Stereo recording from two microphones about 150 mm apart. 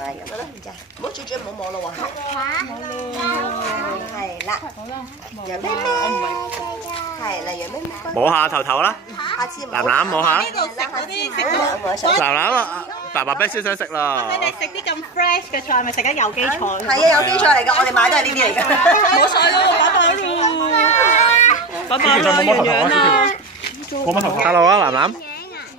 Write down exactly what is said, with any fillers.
係咁啦，然之後唔好轉轉冇摸咯喎，係啦，楊咩咩，係啦，楊咩咩，摸下頭頭啦，下次楠楠摸下，呢度食嗰啲食楠楠啊，爸爸 best 想食啦，你哋食啲咁 fresh 嘅菜，咪食緊有機菜？係啊，有機菜嚟㗎，我哋買都係呢啲嚟㗎，冇晒咯，拜拜咯，拜拜啦，樣樣啦，過乜頭？hello 啊，楠楠。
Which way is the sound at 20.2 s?
45° left (ahead or behind).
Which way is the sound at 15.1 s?
75° left (ahead or behind).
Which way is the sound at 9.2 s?
30° left (ahead or behind).